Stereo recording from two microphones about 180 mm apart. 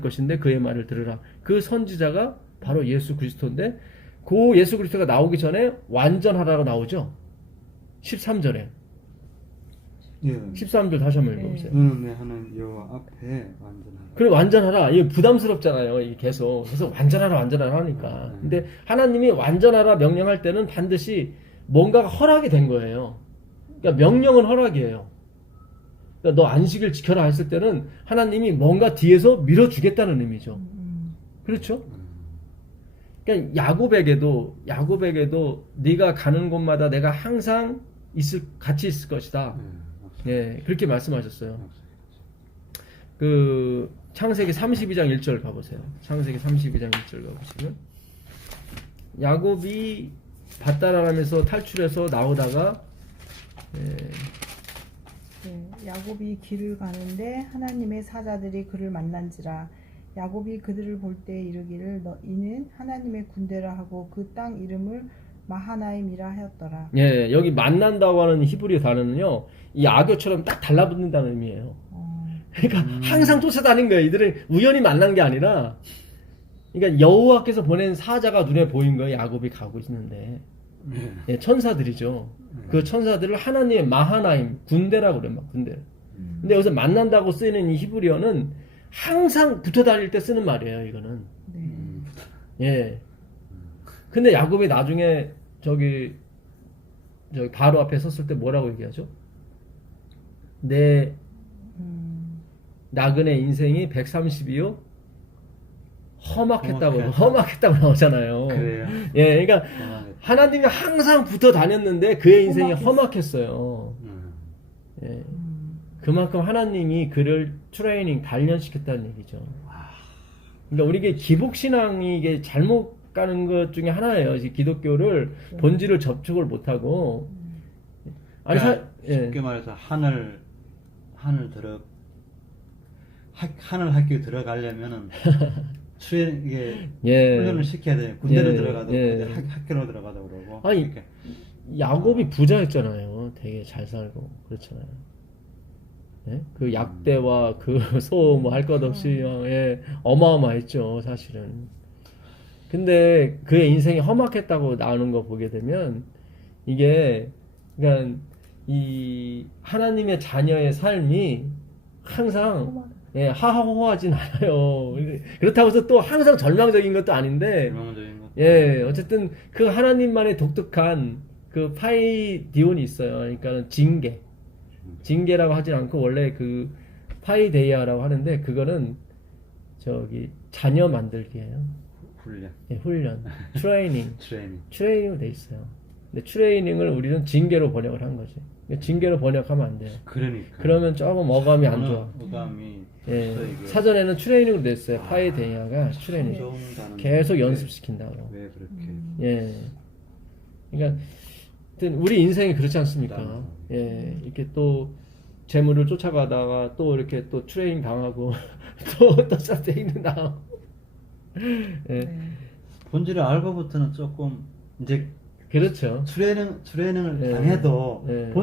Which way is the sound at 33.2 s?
60° left (ahead or behind).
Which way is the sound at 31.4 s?
50° left (ahead or behind).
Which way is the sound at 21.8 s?
50° left (ahead or behind).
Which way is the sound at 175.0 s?
50° left (ahead or behind).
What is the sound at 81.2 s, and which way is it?
Speech, 45° left (ahead or behind).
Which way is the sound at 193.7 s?
40° left (ahead or behind).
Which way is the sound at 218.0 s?
55° left (ahead or behind).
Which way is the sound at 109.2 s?
50° left (ahead or behind).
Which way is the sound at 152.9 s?
55° left (ahead or behind).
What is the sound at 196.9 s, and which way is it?
Speech, 45° left (ahead or behind).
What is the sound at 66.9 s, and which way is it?
Speech, 55° left (ahead or behind).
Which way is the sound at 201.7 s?
50° left (ahead or behind).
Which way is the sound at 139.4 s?
35° right (ahead or behind).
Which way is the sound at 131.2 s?
30° right (ahead or behind).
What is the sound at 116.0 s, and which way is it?
Speech, 50° left (ahead or behind).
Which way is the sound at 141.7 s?
50° left (ahead or behind).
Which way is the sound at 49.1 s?
55° left (ahead or behind).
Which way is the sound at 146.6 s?
55° left (ahead or behind).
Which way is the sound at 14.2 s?
50° left (ahead or behind).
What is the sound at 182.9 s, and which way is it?
Speech, 45° left (ahead or behind).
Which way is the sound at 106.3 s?
50° left (ahead or behind).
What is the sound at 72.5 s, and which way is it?
Speech, 50° left (ahead or behind).